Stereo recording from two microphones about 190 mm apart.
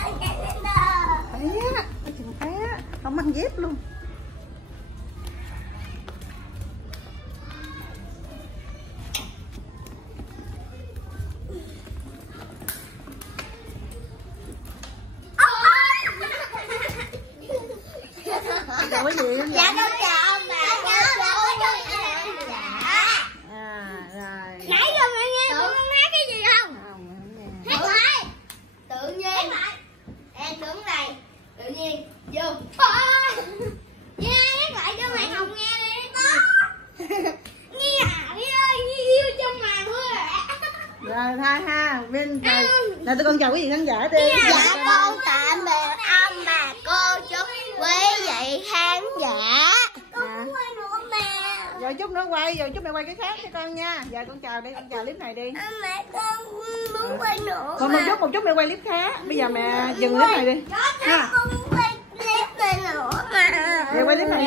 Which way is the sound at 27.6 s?
50° right (ahead or behind).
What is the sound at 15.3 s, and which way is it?
Music, centre (ahead or behind).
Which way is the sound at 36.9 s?
35° right (ahead or behind).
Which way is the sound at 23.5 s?
20° right (ahead or behind).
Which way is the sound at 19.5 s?
10° right (ahead or behind).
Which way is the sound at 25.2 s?
35° right (ahead or behind).